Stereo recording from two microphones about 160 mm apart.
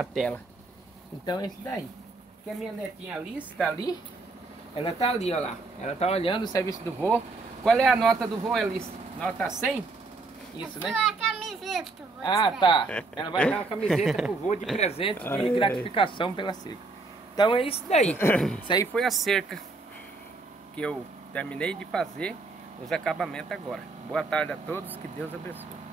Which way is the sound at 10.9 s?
Centre (ahead or behind).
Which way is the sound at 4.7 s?
40° left (ahead or behind).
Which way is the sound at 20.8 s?
5° left (ahead or behind).